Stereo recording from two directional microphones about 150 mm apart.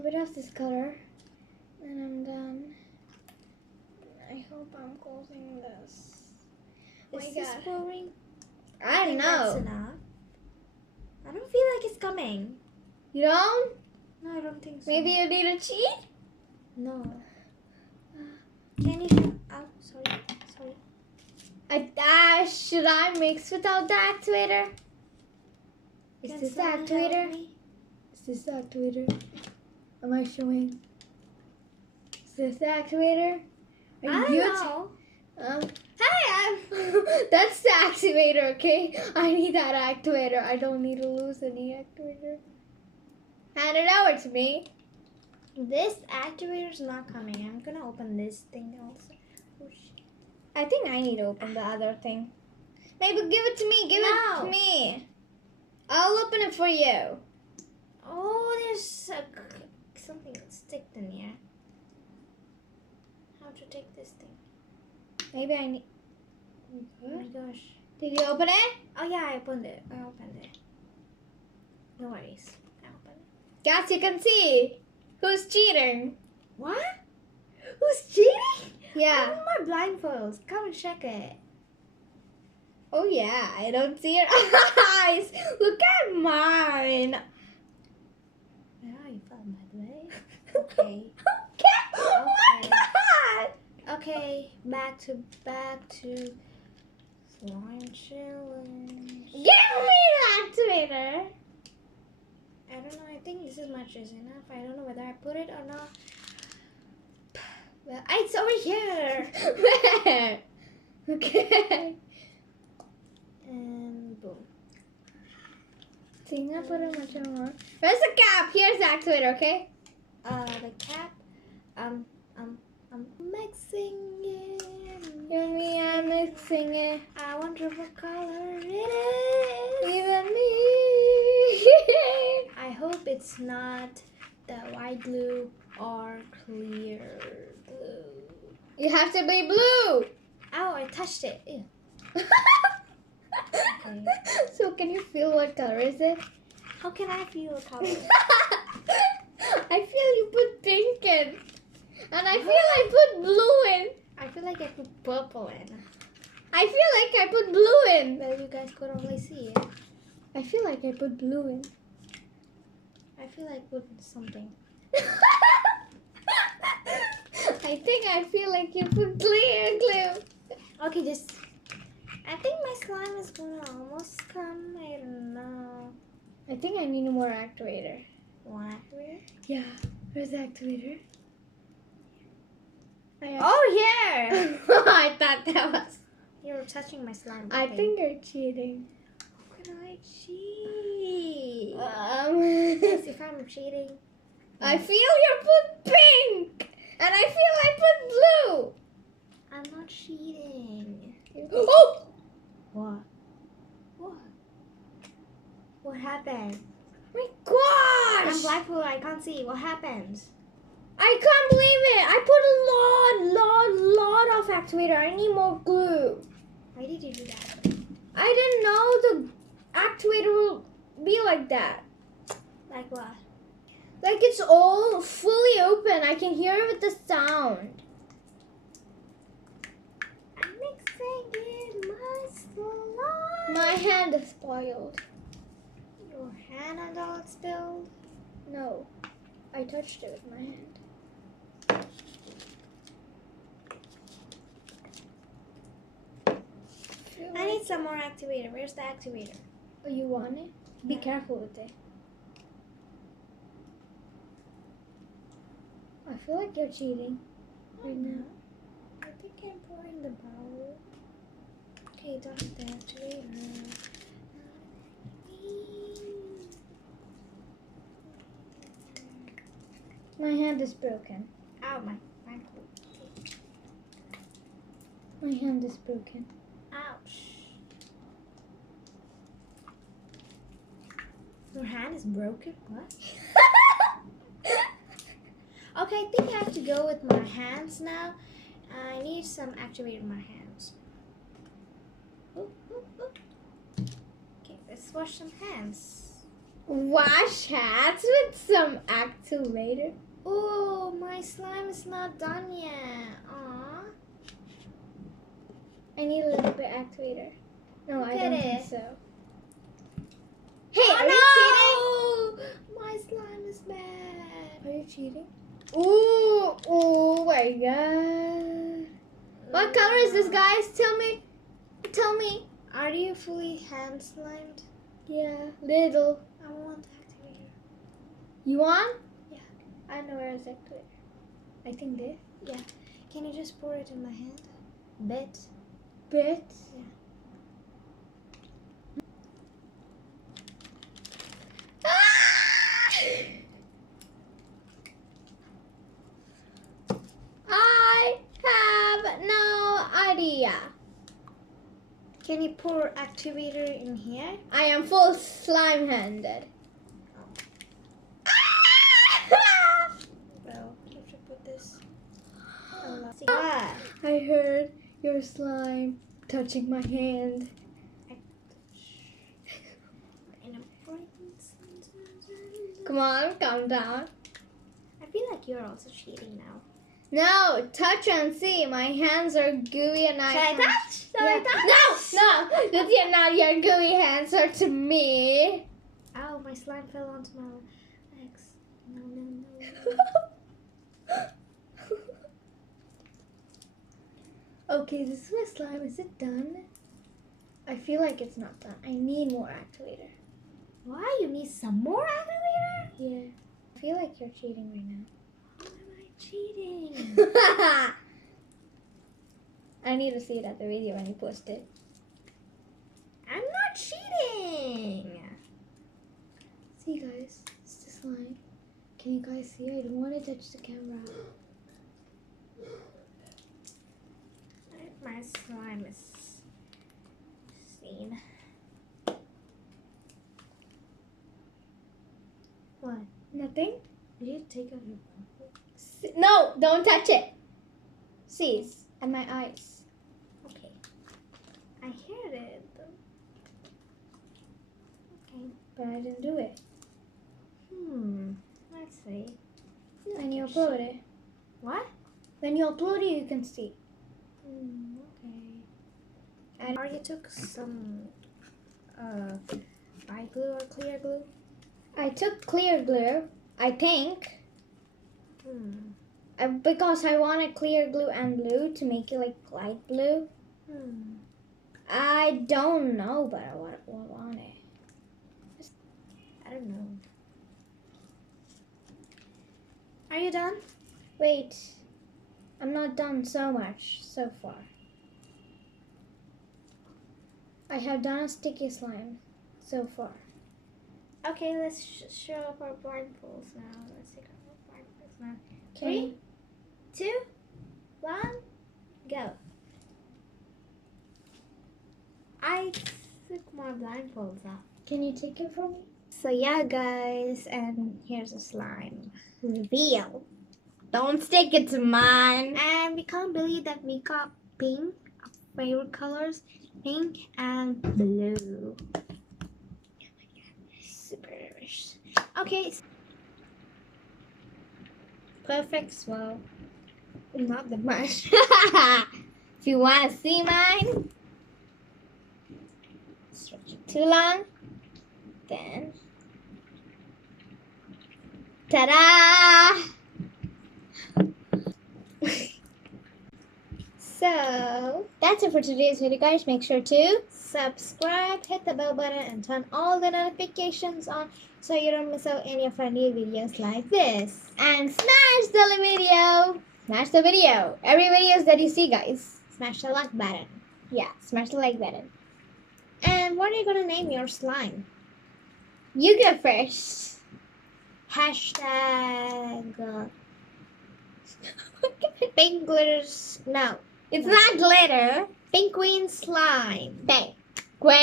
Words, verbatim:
A bit of this color, and I'm done. I hope I'm closing this. Oh Is this God. pouring? I don't know. That's enough. I don't feel like it's coming. You don't? No, I don't think so. Maybe you need a cheat? No. Uh, Can you? Oh, sorry, sorry. I, uh, should I mix without the activator? Is Can this the activator? Is this the activator? Am I showing? Is this the activator? Are I don't know. Um, hey, I'm that's the activator, okay? I need that activator. I don't need to lose any activator. Hand it over to me. This activator's not coming. I'm gonna open this thing also. Oh, shit. I think I need to open the other thing. Maybe give it to me. Give no. it to me. I'll open it for you. Oh, there's a, something stick in here. How to take this thing? Maybe I need. Oh my gosh! Did you open it? Oh yeah, I opened it. I opened it. No worries. I opened it. Guys, you can see who's cheating. What? Who's cheating? Yeah. I want my blindfolds. Come and check it. Oh yeah, I don't see your eyes. Look at mine. Yeah, you fell by the way. Okay. Okay. Oh my God. Okay, back to back to slime challenge. Give me the activator. I don't know. I think this is much is enough. I don't know whether I put it or not. Well, it's over here. Where? Okay. And boom. Think I put it much more. Where's the cap? Here's the activator. Okay. Uh, the cap. Um, um. I'm mixing it. Even me, I'm mixing it. I wonder what color it is. Even me. I hope it's not the white glue or clear glue. You have to be blue. Oh, I touched it. Ew. Okay. So can you feel what color is it? How can I feel the color? I feel you put pink in. And I feel I put blue in. I feel like I put purple in. I feel like I put blue in. Well, you guys could only see it. I feel like I put blue in. I feel like I put something. I think I feel like you put clear glue. Okay, just... I think my slime is gonna almost come. I don't know. I think I need more activator. One activator? Yeah. Where's the activator? Oh, here! I thought that was... You were touching my slime. I okay. think you're cheating. How can I cheat? Um, yes, if I'm cheating. I feel you put pink! And I feel I put blue! I'm not cheating. Oh! What? What? What happened? My gosh! I'm blindfolded. I can't see. What happens? I can't believe it! I put a lot, lot, lot of activator. I need more glue. Why did you do that? I didn't know the activator will be like that. Like what? Like it's all fully open. I can hear it with the sound. I'm mixing it, my slime. My hand is spoiled. Your hand and all spilled? No. I touched it with my hand. I need some more activator. Where's the activator? Oh, you want it? Be yeah. careful with it. I feel like you're cheating right now. I think I'm pouring the bowl. Okay, don't have the activator. My hand is broken. Ow, my ankle. My hand is broken. Ouch. Your hand is broken? What? Okay, I think I have to go with my hands now. I need some activator in my hands. Okay, let's wash some hands. Wash hands with some activator? Oh, my slime is not done yet. Aww. I need a little bit activator. No, Look I don't think so. Hey, oh, are no! you cheating? My slime is bad. Are you cheating? Ooh, oh my god. What color is this, guys? Tell me. Tell me. Are you fully hand slimed? Yeah, little. I want activator. You want? Yeah. I know where is activator. I think there. Yeah. Can you just pour it in my hand? Bit. Bit? Yeah. I have no idea. Can you pour activator in here? I am full slime handed. Oh. Well, you have to put this. Ah, I heard your slime touching my hand. Come on, calm down. I feel like you're also cheating now. No, touch and see. My hands are gooey and I. Should I touch? Should yeah. I touch? No, no. Just yeah, now your gooey hands are to me. Ow, my slime fell onto my legs. No, no, no. Okay, this is my slime. Is it done? I feel like it's not done. I need more activator. Why? You need some more activator? Yeah. I feel like you're cheating right now. How am I cheating? I need to see it at the video when you post it. I'm not cheating. See, guys, it's the slime. Can you guys see? I don't want to touch the camera. My slime is seen. What? Nothing? Did you take off your bubble? No, don't touch it. See, and my eyes. Okay. I heard it. Okay. But I didn't do it. Hmm. Let's see. When you upload it. What? When you upload it, you can see. Hmm. Okay. And or you took some uh, eye glue or clear glue? I took clear glue, I think, hmm. uh, because I wanted clear glue and blue to make it like light blue. Hmm. I don't know, but I want, I want it. I don't know. Are you done? Wait, I'm not done so much so far. I have done a sticky slime so far. Okay, let's sh show up our blindfolds now. Let's take our blindfolds now. Okay. Three, two, one, go. I took my blindfolds off. Can you take it from me? So yeah, guys, and here's a slime reveal. Don't stick it to mine. And we can't believe that we got pink, our favorite colors, pink and blue. Super rich. Okay. Perfect swirl. Not the much. If you want to see mine, stretch it too long, then ta-da! So that's it for today's video, guys. Make sure to subscribe, hit the bell button, and turn all the notifications on so you don't miss out any of our new videos like this. And smash the video! Smash the video! Every videos that you see, guys, smash the like button. Yeah, smash the like button. And what are you gonna name your slime? You go first. Hashtag uh, pink glitters. No, it's not glitter. Penguin slime. Penguin.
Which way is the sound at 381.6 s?
35° right (ahead or behind).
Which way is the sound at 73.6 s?
20° right (ahead or behind).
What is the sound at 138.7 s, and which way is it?
Speech, 25° right (ahead or behind).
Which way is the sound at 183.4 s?
15° left (ahead or behind).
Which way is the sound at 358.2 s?
20° right (ahead or behind).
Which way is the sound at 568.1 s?
15° left (ahead or behind).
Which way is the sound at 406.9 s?
20° right (ahead or behind).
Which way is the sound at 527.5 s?
20° left (ahead or behind).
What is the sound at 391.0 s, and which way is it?
Gasp, 20° right (ahead or behind).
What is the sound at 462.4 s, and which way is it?
Speech, 25° right (ahead or behind).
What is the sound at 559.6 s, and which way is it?
A woman's voice, 15° left (ahead or behind).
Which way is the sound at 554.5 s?
20° right (ahead or behind).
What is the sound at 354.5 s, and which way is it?
A child's voice, 25° right (ahead or behind).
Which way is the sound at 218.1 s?
25° right (ahead or behind).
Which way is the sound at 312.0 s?
25° left (ahead or behind).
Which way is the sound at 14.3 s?
20° left (ahead or behind).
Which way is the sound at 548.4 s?
15° left (ahead or behind).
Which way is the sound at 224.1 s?
20° right (ahead or behind).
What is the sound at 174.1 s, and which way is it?
A child's voice, 15° left (ahead or behind).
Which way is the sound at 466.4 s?
20° right (ahead or behind).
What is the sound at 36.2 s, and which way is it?
A child's voice, 20° left (ahead or behind).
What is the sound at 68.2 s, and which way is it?
A child's voice, 20° right (ahead or behind).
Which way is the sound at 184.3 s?
15° right (ahead or behind).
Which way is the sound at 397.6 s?
20° right (ahead or behind).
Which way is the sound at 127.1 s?
15° left (ahead or behind).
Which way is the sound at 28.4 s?
25° right (ahead or behind).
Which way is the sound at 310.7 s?
20° right (ahead or behind).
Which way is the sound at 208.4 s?
15° left (ahead or behind).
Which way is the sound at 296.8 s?
20° right (ahead or behind).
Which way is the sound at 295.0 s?
15° left (ahead or behind).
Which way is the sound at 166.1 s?
25° right (ahead or behind).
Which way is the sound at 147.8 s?
25° right (ahead or behind).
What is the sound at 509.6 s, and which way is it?
A woman's voice, 15° right (ahead or behind).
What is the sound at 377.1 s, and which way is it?
A child's voice, 20° right (ahead or behind).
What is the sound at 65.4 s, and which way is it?
A child's voice, 20° right (ahead or behind).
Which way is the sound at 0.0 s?
20° right (ahead or behind).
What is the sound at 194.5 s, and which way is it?
A child's voice, 20° right (ahead or behind).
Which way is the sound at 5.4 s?
20° right (ahead or behind).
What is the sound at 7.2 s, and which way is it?
Child singing, 20° right (ahead or behind).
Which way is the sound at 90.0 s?
10° right (ahead or behind).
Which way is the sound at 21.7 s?
20° right (ahead or behind).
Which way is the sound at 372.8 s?
25° right (ahead or behind).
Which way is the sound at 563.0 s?
15° left (ahead or behind).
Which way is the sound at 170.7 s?
20° left (ahead or behind).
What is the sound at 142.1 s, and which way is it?
Speech, 25° right (ahead or behind).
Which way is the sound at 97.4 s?
50° right (ahead or behind).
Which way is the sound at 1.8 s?
20° right (ahead or behind).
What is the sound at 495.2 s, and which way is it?
A woman's voice, 10° left (ahead or behind).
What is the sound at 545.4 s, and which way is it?
Speech, 25° right (ahead or behind).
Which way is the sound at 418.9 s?
25° right (ahead or behind).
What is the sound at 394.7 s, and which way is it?
Speech, 15° right (ahead or behind).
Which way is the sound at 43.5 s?
20° right (ahead or behind).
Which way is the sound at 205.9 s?
15° left (ahead or behind).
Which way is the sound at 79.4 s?
15° left (ahead or behind).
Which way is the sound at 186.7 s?
20° left (ahead or behind).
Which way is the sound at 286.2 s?
30° left (ahead or behind).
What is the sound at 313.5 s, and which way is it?
Child singing, 20° left (ahead or behind).